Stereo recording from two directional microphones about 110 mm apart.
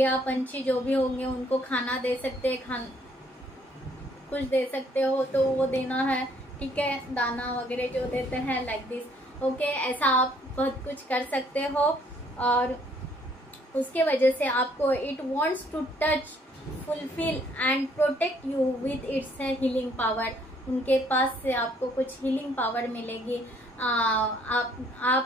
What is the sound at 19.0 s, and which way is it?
A woman's voice, 15° left (ahead or behind).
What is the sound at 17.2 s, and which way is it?
A woman's voice, 15° left (ahead or behind).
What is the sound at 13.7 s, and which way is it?
A woman's voice, 15° left (ahead or behind).